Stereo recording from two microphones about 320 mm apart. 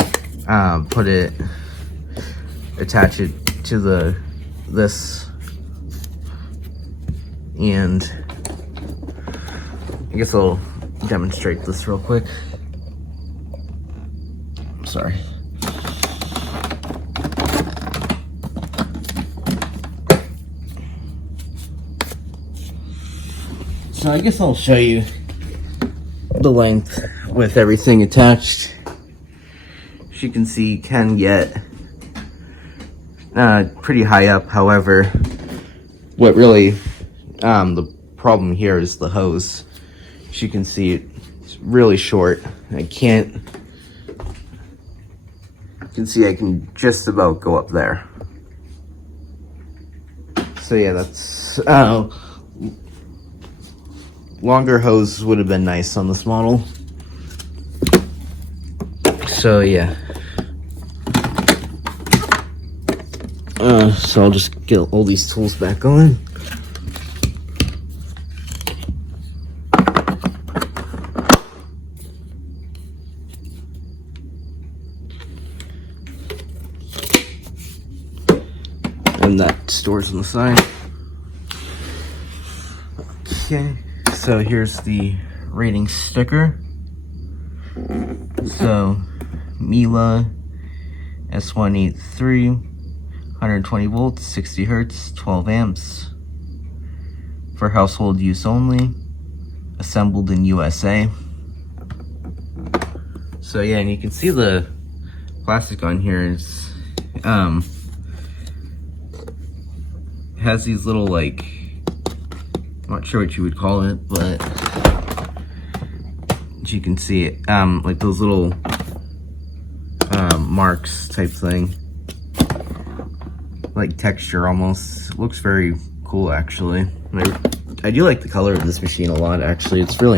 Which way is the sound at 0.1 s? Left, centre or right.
Centre.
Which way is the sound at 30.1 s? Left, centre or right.
Centre.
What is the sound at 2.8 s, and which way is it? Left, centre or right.
Speech, centre.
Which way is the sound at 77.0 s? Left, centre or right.
Right.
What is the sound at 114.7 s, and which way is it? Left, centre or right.
Typing, centre.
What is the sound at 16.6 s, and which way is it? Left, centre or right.
Typing, centre.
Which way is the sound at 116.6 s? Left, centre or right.
Centre.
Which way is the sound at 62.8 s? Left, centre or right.
Centre.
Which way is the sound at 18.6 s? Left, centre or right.
Centre.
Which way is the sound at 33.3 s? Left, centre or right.
Centre.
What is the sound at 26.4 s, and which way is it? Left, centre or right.
Speech, centre.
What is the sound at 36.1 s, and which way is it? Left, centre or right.
Speech, centre.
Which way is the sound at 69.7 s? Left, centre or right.
Centre.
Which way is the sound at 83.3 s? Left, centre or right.
Centre.